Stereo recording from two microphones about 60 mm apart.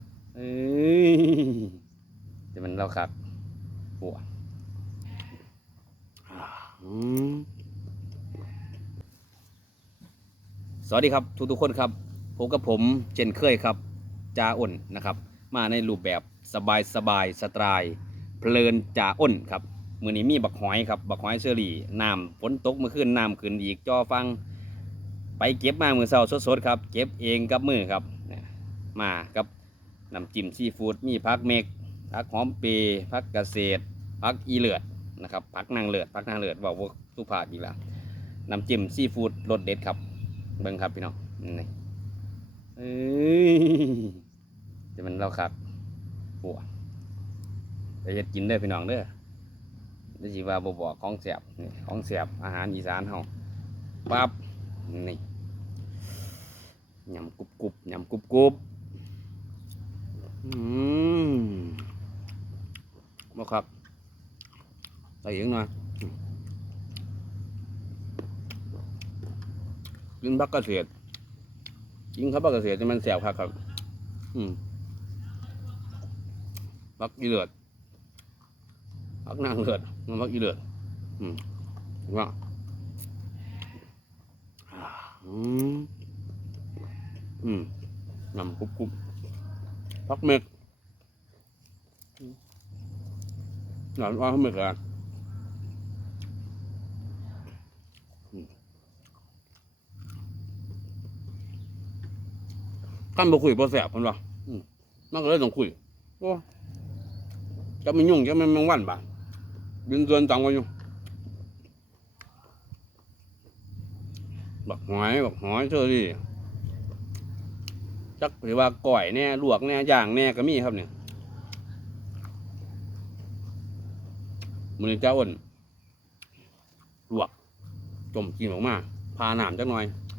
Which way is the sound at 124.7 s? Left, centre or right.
Right.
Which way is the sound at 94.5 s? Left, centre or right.
Right.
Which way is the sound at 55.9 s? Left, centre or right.
Right.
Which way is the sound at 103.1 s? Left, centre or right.
Right.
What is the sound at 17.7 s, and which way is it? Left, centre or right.
Speech, right.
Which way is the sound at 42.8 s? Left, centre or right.
Right.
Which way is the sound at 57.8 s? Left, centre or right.
Right.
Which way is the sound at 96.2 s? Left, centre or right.
Right.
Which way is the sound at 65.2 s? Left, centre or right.
Right.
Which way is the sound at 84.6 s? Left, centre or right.
Right.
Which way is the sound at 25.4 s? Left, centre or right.
Right.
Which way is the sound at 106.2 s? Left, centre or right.
Right.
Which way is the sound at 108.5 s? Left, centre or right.
Right.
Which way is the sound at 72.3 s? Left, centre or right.
Right.